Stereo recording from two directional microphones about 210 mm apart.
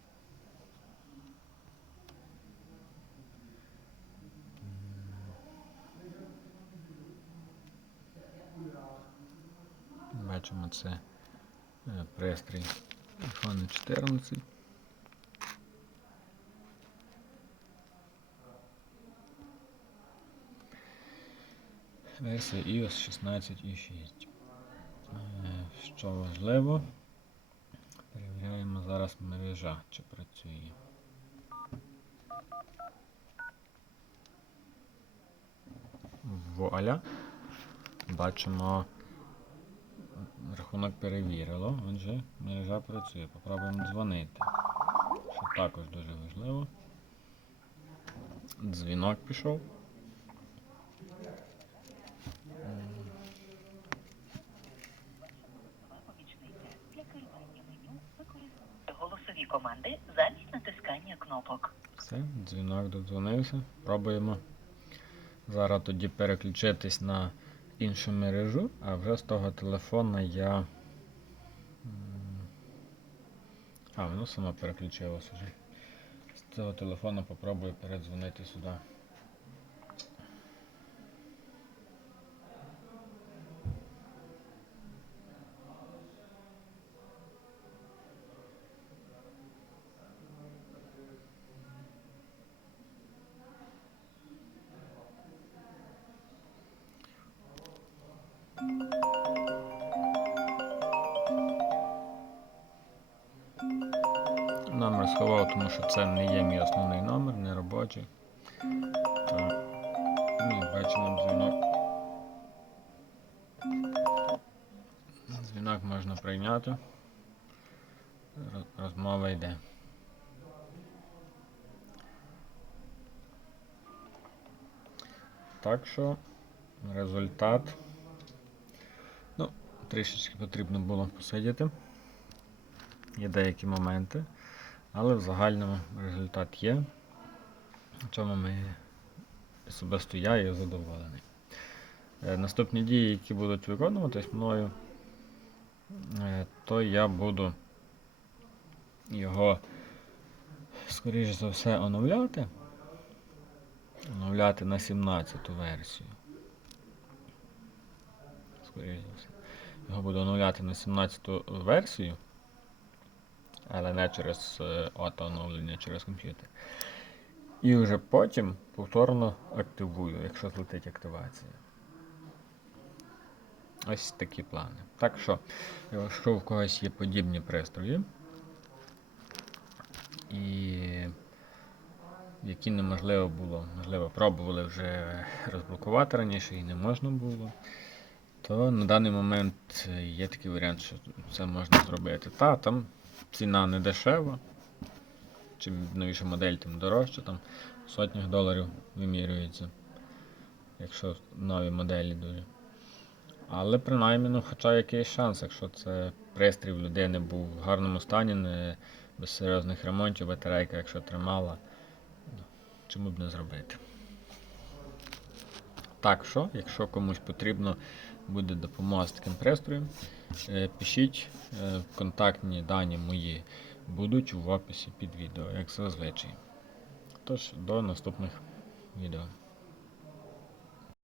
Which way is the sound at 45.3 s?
30° left (ahead or behind).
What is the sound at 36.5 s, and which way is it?
Speech, centre (ahead or behind).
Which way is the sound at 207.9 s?
20° left (ahead or behind).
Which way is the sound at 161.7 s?
20° left (ahead or behind).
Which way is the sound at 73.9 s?
20° left (ahead or behind).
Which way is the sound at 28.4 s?
30° left (ahead or behind).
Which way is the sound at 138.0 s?
20° left (ahead or behind).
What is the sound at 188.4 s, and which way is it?
Speech, 15° left (ahead or behind).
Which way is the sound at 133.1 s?
10° left (ahead or behind).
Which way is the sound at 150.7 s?
30° left (ahead or behind).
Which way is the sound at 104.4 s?
15° left (ahead or behind).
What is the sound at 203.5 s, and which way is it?
Speech, 25° left (ahead or behind).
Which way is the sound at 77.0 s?
35° left (ahead or behind).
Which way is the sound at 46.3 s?
30° left (ahead or behind).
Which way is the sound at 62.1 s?
15° left (ahead or behind).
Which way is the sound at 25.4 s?
30° left (ahead or behind).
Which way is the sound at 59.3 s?
20° left (ahead or behind).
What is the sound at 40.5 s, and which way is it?
Speech, 20° left (ahead or behind).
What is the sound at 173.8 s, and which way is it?
Speech, 20° left (ahead or behind).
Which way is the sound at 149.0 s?
20° left (ahead or behind).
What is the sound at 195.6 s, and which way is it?
Speech, 20° left (ahead or behind).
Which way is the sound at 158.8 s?
25° left (ahead or behind).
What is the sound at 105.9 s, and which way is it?
Speech, 5° left (ahead or behind).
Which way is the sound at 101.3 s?
20° left (ahead or behind).